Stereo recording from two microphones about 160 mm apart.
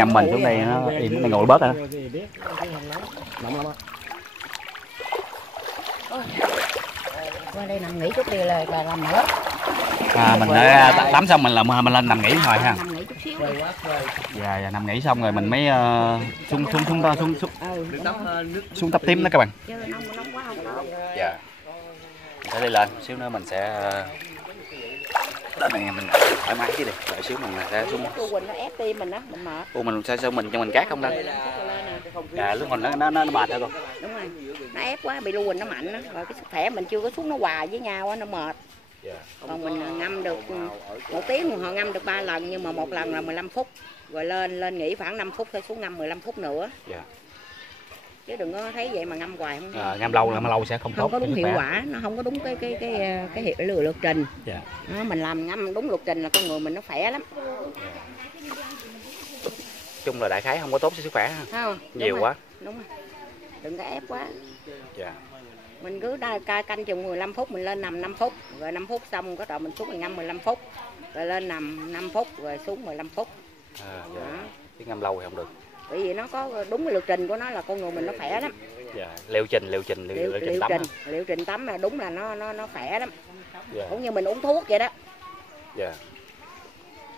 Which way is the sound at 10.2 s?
10° right (ahead or behind).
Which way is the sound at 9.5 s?
20° right (ahead or behind).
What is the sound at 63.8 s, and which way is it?
Speech, 15° right (ahead or behind).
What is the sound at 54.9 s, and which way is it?
Speech, 15° right (ahead or behind).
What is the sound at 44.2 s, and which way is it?
Speech, 10° right (ahead or behind).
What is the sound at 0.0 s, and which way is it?
Speech, centre (ahead or behind).